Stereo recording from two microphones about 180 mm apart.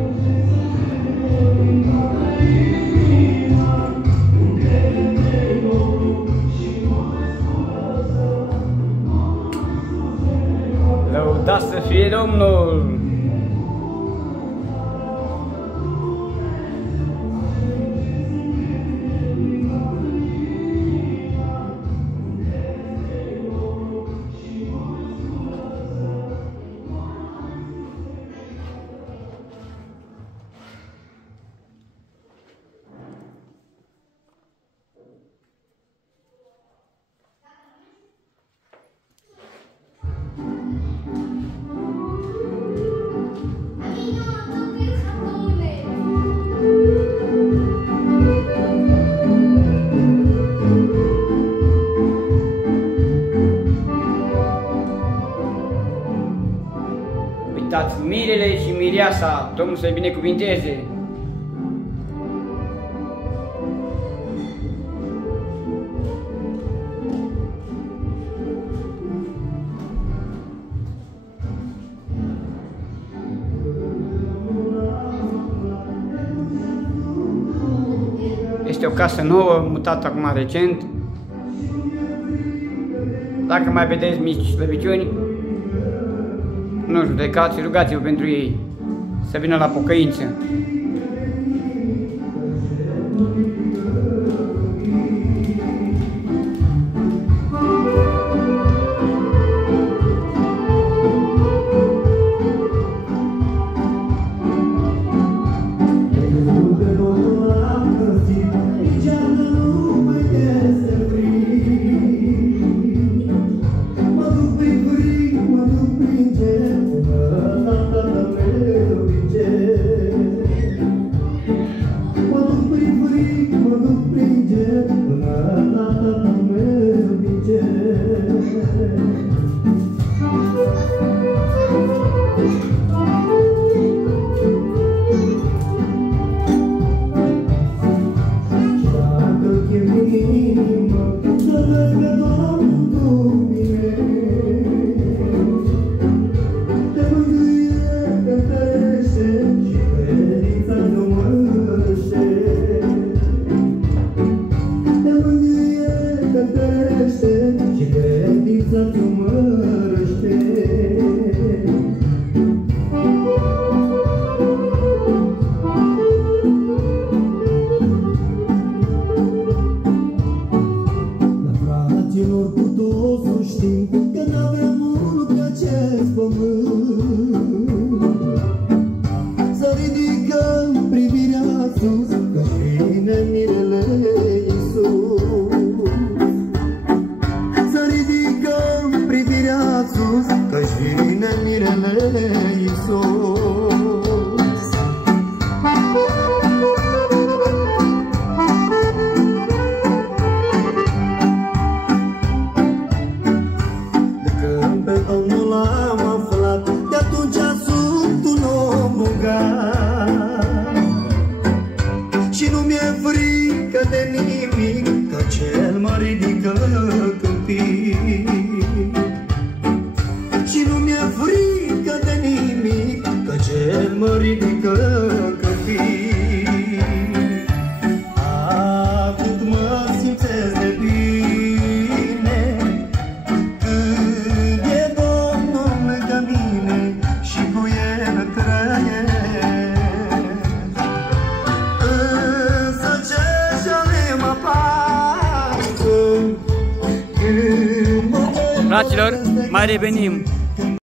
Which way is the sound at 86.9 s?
Centre (ahead or behind).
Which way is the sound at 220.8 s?
10° left (ahead or behind).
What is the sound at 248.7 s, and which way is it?
Music, 5° right (ahead or behind).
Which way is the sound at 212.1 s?
Centre (ahead or behind).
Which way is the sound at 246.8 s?
15° left (ahead or behind).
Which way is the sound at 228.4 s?
25° right (ahead or behind).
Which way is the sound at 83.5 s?
10° right (ahead or behind).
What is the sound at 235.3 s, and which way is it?
Music, 10° left (ahead or behind).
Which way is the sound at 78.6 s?
Centre (ahead or behind).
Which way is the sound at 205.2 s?
20° right (ahead or behind).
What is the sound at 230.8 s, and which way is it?
Music, 5° right (ahead or behind).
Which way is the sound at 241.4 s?
20° left (ahead or behind).